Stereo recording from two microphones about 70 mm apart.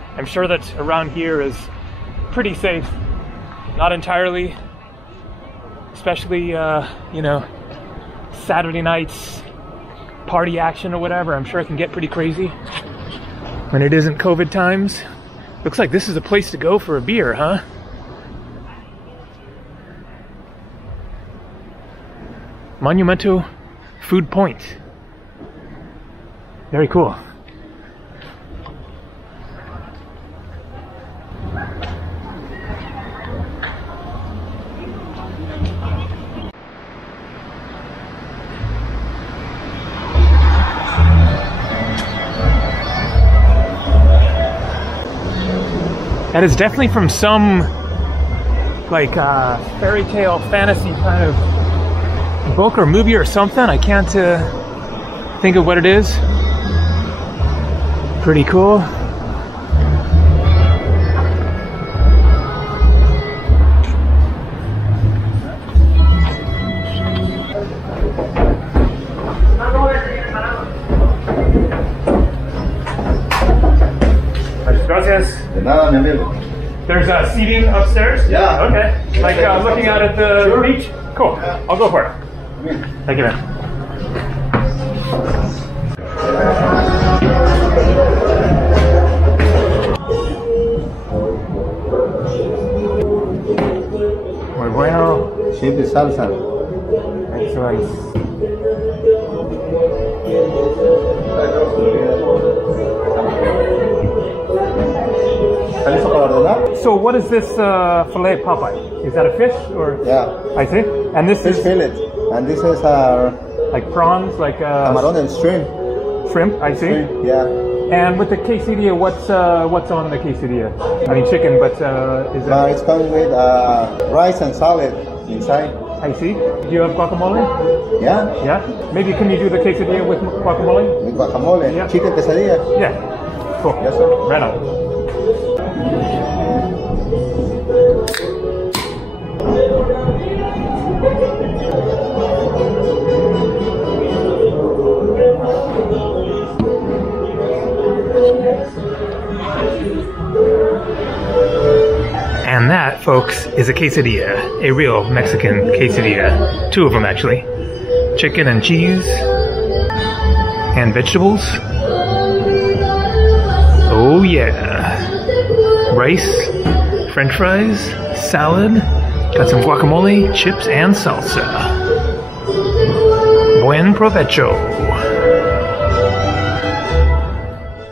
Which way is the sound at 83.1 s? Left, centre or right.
Right.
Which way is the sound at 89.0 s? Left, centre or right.
Centre.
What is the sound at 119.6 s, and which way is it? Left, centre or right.
A man's voice, centre.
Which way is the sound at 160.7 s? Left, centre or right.
Centre.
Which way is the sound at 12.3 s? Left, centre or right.
Centre.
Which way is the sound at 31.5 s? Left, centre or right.
Right.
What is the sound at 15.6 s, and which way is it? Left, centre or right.
Speech, centre.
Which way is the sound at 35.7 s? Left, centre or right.
Centre.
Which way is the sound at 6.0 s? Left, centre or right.
Centre.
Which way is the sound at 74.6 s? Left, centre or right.
Right.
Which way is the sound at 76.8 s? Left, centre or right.
Right.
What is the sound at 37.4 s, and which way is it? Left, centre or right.
Vehicle, left.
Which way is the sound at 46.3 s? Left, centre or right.
Centre.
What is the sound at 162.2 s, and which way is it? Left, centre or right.
Music, left.